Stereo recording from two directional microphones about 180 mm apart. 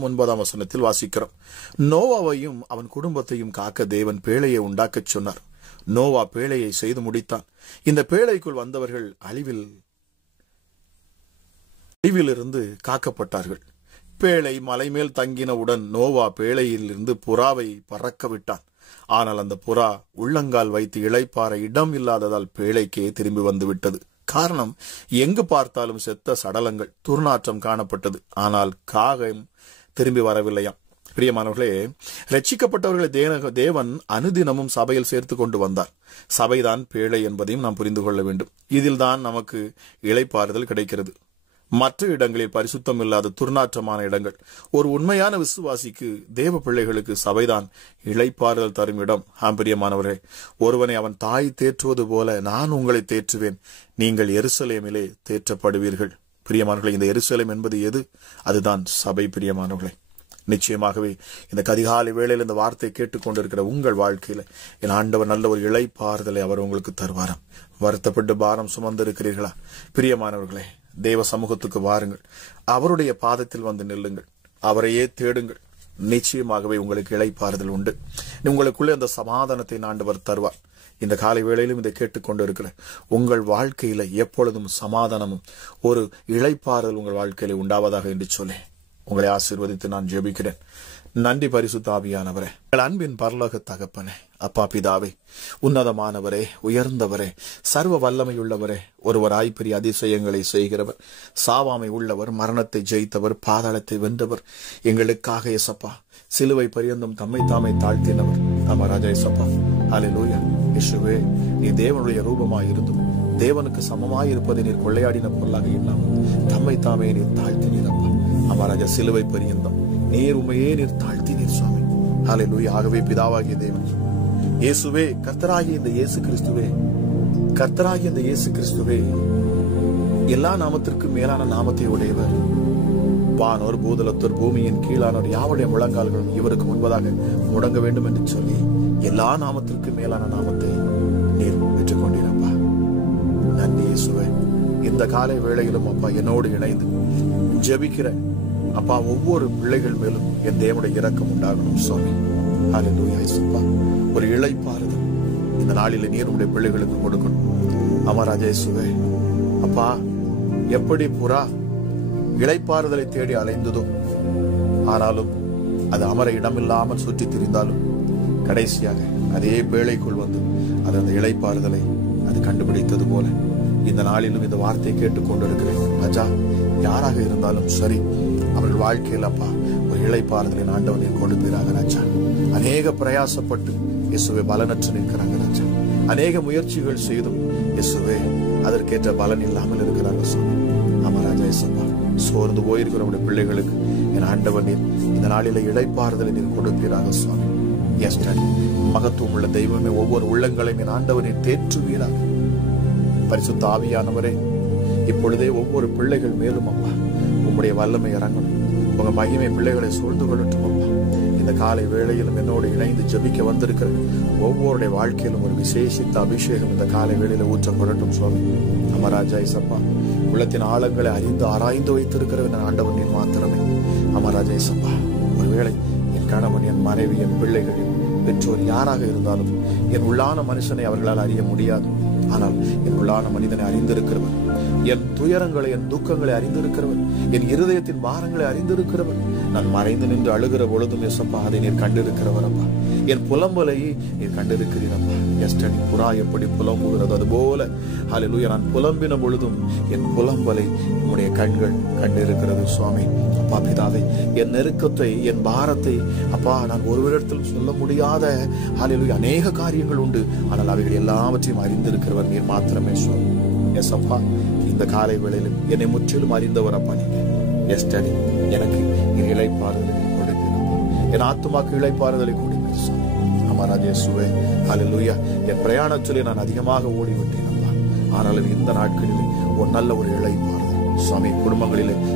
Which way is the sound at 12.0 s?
30° right (ahead or behind).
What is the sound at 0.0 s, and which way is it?
A man's voice, 25° right (ahead or behind).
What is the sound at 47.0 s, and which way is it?
Speech, 30° right (ahead or behind).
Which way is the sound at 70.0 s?
35° right (ahead or behind).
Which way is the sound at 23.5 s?
35° right (ahead or behind).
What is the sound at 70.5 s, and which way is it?
Speech, 30° right (ahead or behind).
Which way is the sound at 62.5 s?
35° right (ahead or behind).